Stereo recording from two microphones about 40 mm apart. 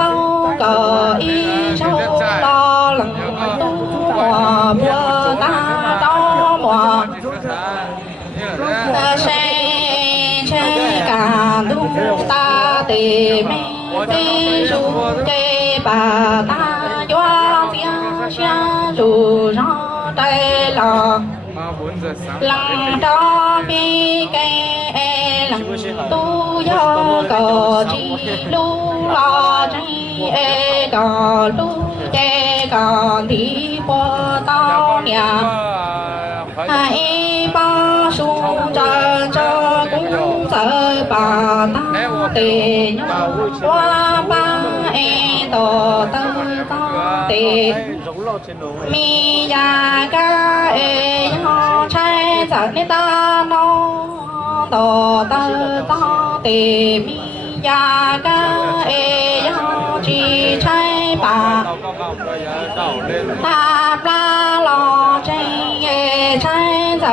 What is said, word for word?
cờ y sâu lo lần tu mùa mùa ta cho mùa xe xe cả tu ta tìm tê su tê bà ta cho tiếng xa su rõ tê lò lăng cho bi cây lăng tu do cờ chi lu lo chi e cờ lu chê cờ đi qua tao nhà hai ba su cha cho cũng sợ bà ta tề nhau qua ba e tờ tơ ta tề mi ya ca e ho trai sợ nên ta nó tờ tơ ta tề mi ya ca e ho chi trai bà ta la lo trai e trai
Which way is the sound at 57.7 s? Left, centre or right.
Left.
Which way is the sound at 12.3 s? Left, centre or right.
Left.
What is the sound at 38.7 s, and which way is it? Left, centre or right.
Music, left.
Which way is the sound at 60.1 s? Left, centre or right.
Left.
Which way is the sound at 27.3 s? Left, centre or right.
Left.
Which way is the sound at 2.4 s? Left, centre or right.
Left.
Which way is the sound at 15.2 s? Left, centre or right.
Left.